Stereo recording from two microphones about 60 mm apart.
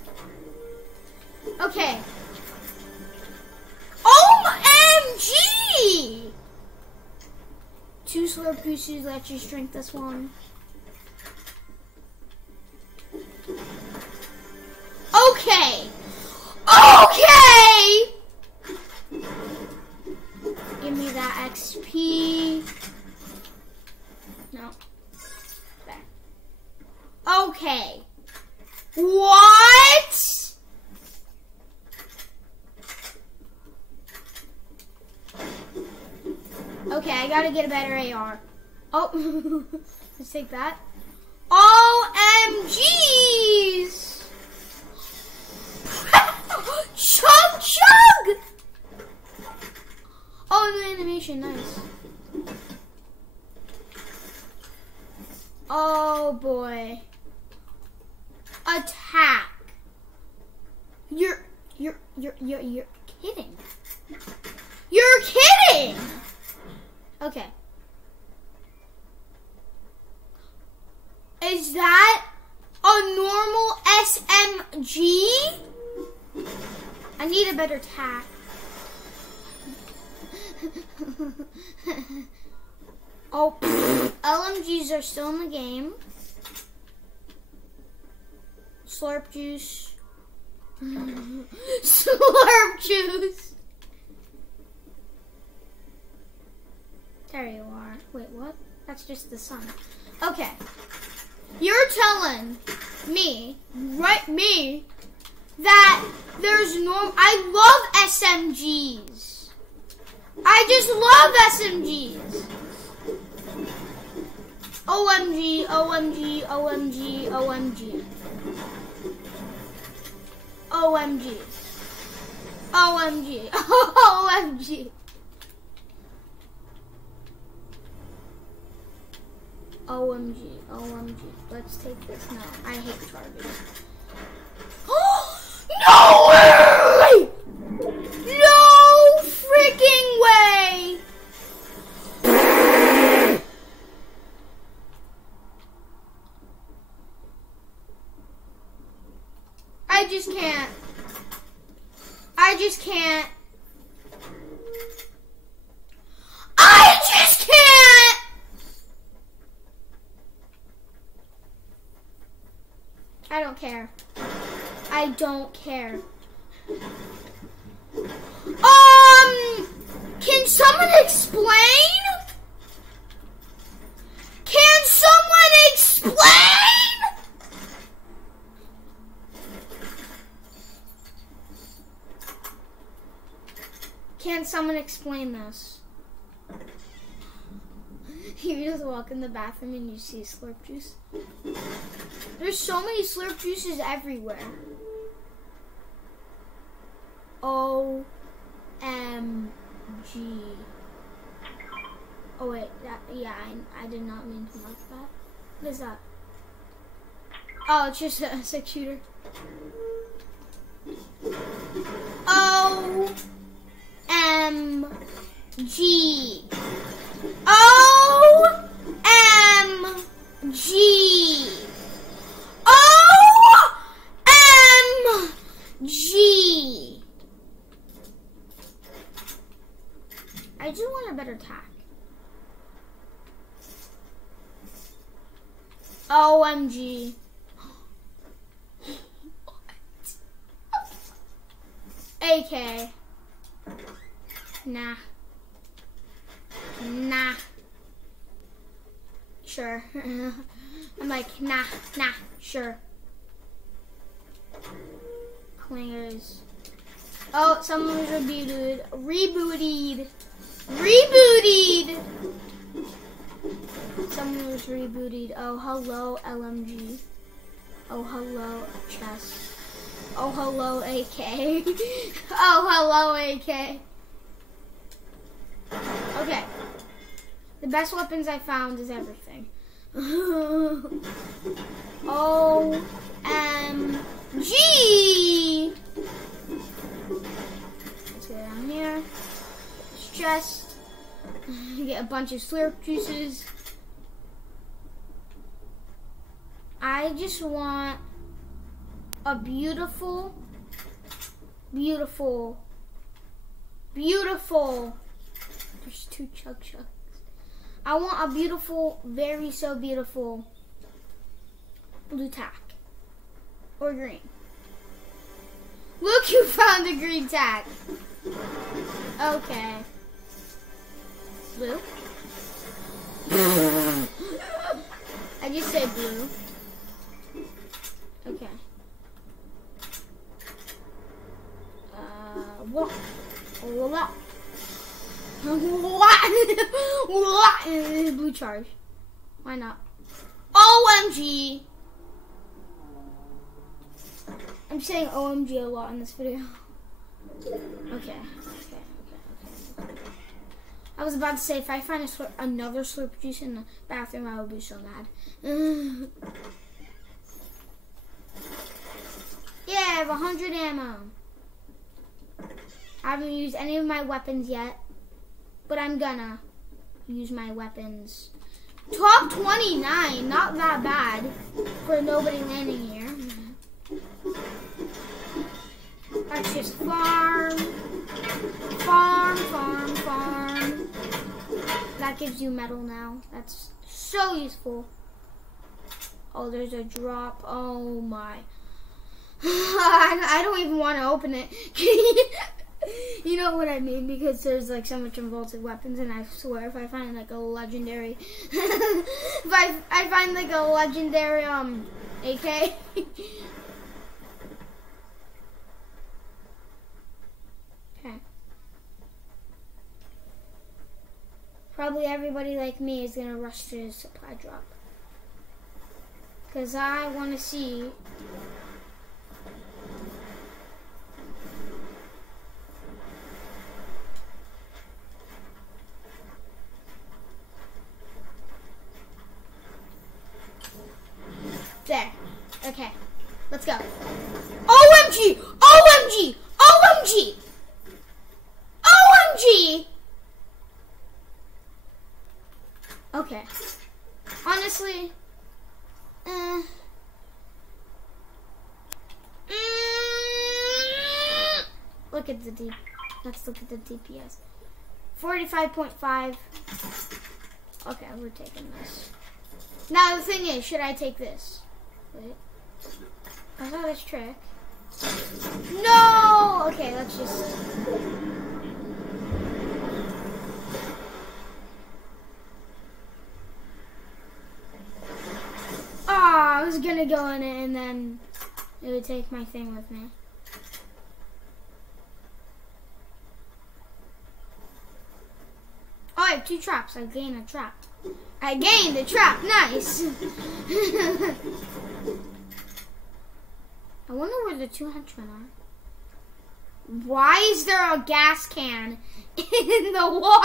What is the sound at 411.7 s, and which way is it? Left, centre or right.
A woman's voice, centre.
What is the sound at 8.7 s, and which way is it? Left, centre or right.
A woman's voice, centre.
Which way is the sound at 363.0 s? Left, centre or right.
Centre.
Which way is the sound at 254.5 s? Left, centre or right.
Centre.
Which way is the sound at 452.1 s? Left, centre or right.
Centre.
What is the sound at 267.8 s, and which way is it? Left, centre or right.
A woman's voice, centre.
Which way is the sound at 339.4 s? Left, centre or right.
Centre.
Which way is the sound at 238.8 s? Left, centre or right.
Centre.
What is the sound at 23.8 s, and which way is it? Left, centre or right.
Clink, centre.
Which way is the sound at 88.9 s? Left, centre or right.
Centre.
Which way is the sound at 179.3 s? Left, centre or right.
Centre.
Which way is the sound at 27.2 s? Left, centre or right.
Centre.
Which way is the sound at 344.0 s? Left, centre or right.
Centre.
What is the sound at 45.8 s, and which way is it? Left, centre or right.
Dog, centre.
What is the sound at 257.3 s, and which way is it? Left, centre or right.
A child's voice, centre.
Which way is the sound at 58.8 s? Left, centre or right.
Centre.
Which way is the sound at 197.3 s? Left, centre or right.
Centre.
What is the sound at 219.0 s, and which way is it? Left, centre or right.
Baby cry, centre.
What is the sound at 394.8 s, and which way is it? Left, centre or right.
A woman's voice, centre.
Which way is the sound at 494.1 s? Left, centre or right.
Centre.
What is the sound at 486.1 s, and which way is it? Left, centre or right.
Speech, centre.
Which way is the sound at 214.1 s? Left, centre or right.
Centre.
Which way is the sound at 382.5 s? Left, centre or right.
Centre.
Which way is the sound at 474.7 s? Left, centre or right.
Centre.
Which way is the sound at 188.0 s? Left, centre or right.
Centre.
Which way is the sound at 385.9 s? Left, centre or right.
Centre.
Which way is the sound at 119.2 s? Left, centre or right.
Centre.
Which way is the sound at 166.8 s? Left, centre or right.
Centre.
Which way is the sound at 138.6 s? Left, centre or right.
Centre.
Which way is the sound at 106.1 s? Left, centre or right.
Centre.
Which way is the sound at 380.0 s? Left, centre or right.
Centre.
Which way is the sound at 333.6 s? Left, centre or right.
Centre.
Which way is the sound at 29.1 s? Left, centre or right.
Centre.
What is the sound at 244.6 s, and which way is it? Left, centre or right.
Speech, centre.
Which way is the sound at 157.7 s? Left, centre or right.
Centre.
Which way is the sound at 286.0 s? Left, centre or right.
Centre.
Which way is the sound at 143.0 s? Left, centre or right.
Centre.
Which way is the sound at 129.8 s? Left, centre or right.
Centre.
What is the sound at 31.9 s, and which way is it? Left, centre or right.
Cutlery, centre.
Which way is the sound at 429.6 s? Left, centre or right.
Centre.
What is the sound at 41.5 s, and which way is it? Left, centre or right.
Child singing, centre.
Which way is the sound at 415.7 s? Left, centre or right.
Centre.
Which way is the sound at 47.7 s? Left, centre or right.
Centre.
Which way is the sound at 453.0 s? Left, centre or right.
Centre.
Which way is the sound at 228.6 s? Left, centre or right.
Centre.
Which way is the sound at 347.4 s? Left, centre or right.
Centre.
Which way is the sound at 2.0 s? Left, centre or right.
Centre.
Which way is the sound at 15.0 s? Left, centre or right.
Centre.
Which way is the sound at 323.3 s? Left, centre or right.
Centre.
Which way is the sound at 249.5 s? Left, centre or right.
Centre.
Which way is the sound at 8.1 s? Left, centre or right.
Centre.